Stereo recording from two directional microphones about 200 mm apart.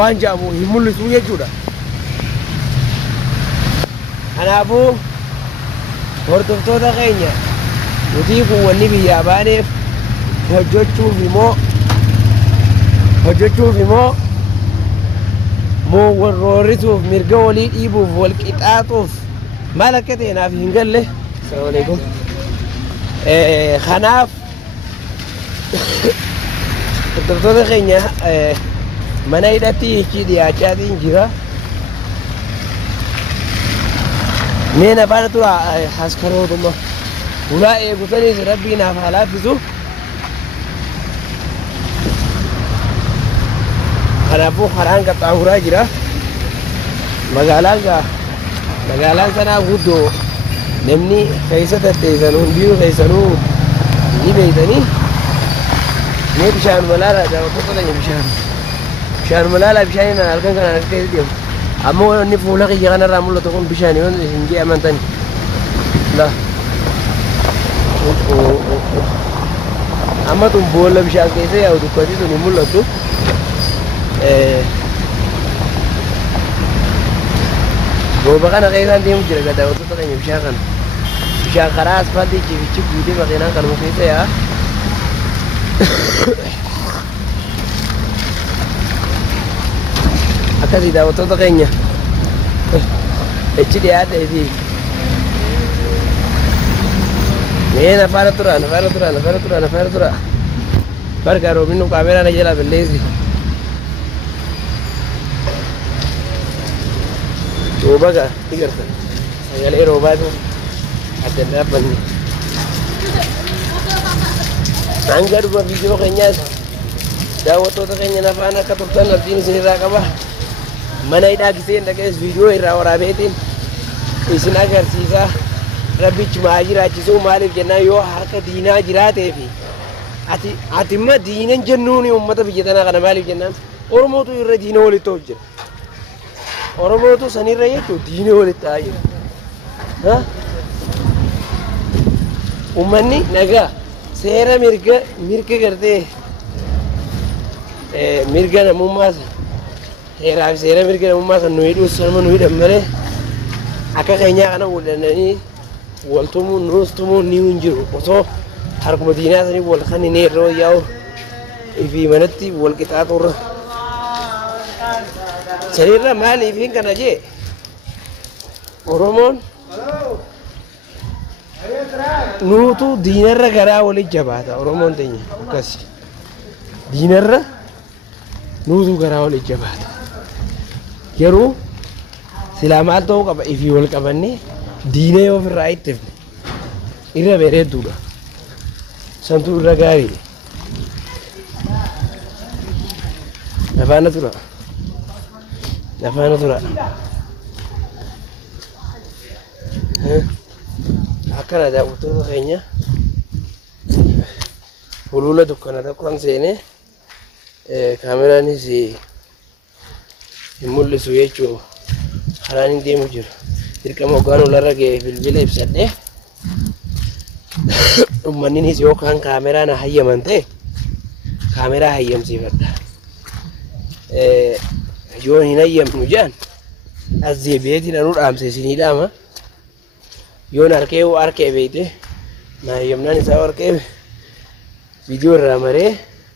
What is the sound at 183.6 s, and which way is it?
Speech, 35° left (ahead or behind).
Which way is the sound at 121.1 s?
25° left (ahead or behind).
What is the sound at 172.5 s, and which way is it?
Speech, 30° left (ahead or behind).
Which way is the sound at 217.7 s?
25° left (ahead or behind).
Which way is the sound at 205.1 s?
20° left (ahead or behind).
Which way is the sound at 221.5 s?
35° left (ahead or behind).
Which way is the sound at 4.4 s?
25° left (ahead or behind).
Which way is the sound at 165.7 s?
45° left (ahead or behind).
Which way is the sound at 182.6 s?
30° left (ahead or behind).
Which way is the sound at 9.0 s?
25° left (ahead or behind).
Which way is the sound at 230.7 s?
30° left (ahead or behind).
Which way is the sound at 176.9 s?
15° left (ahead or behind).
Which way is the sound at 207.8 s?
20° left (ahead or behind).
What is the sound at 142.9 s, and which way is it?
Speech, 35° left (ahead or behind).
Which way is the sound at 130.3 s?
30° left (ahead or behind).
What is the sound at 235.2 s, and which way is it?
Speech, 20° left (ahead or behind).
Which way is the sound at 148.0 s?
30° left (ahead or behind).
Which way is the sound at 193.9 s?
25° left (ahead or behind).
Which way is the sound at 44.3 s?
35° left (ahead or behind).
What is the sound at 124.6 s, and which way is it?
Speech, 30° left (ahead or behind).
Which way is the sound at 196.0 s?
25° left (ahead or behind).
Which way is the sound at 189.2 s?
20° left (ahead or behind).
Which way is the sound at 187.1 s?
35° left (ahead or behind).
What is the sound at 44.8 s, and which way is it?
Speech, 20° left (ahead or behind).